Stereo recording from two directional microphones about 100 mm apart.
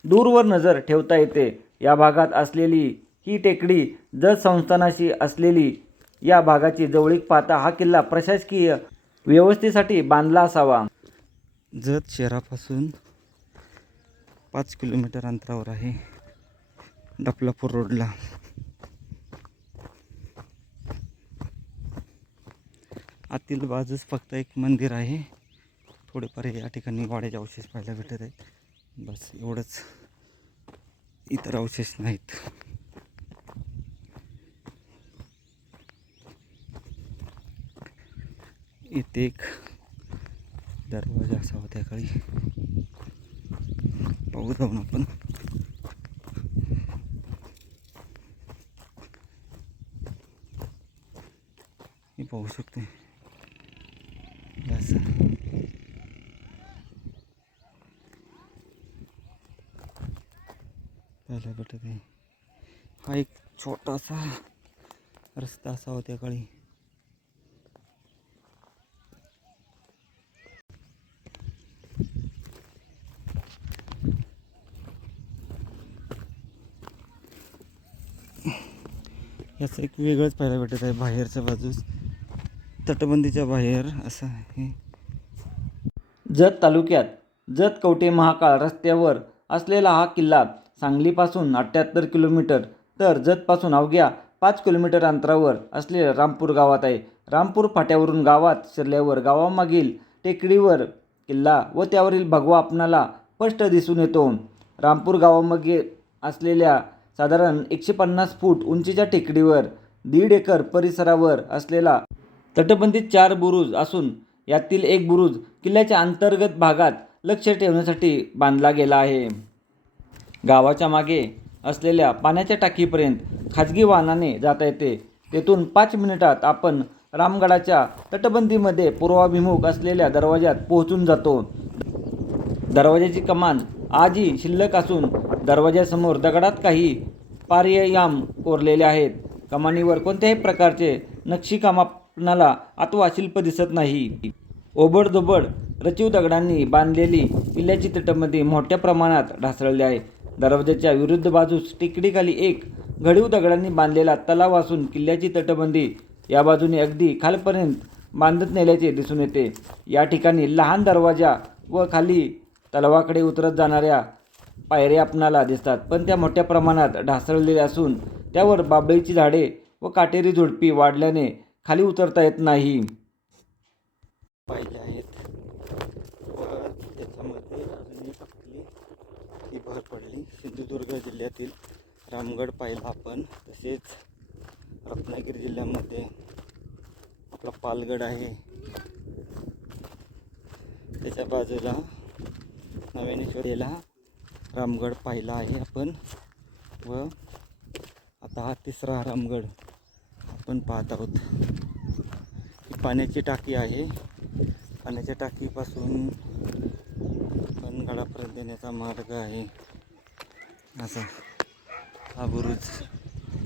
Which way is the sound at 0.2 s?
10° left (ahead or behind).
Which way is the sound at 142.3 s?
75° left (ahead or behind).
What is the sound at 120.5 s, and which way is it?
Speech, 70° left (ahead or behind).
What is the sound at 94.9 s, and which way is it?
A man's voice, 45° left (ahead or behind).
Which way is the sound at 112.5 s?
70° left (ahead or behind).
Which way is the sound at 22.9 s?
50° right (ahead or behind).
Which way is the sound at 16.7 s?
30° right (ahead or behind).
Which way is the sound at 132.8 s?
65° left (ahead or behind).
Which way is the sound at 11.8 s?
40° right (ahead or behind).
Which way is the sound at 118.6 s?
60° left (ahead or behind).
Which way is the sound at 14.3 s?
30° right (ahead or behind).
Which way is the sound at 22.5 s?
45° right (ahead or behind).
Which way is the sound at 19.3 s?
30° right (ahead or behind).